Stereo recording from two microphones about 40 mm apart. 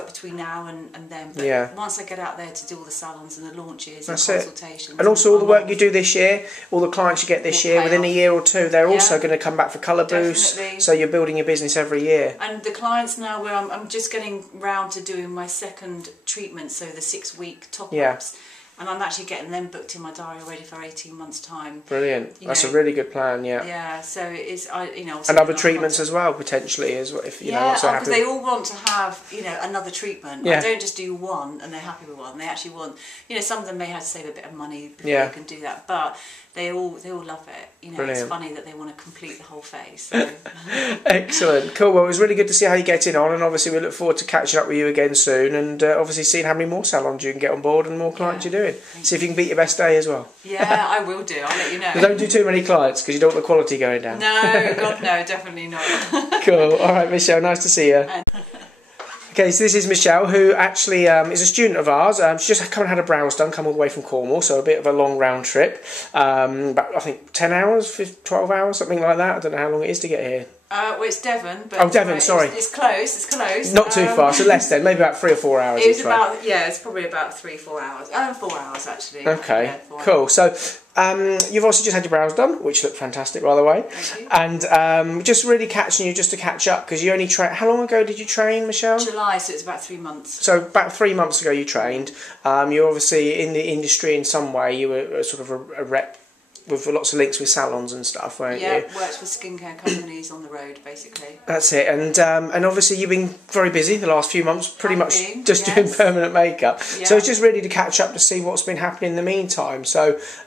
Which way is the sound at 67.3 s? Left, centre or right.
Centre.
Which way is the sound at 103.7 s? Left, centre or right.
Centre.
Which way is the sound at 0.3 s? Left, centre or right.
Centre.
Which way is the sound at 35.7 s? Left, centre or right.
Centre.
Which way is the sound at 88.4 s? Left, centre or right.
Centre.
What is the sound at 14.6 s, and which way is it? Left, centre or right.
Speech, centre.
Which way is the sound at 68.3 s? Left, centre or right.
Centre.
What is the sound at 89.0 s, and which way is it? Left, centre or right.
Speech, centre.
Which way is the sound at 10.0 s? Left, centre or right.
Centre.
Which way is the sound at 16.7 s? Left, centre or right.
Centre.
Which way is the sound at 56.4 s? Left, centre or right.
Centre.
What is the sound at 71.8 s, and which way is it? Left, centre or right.
Speech, centre.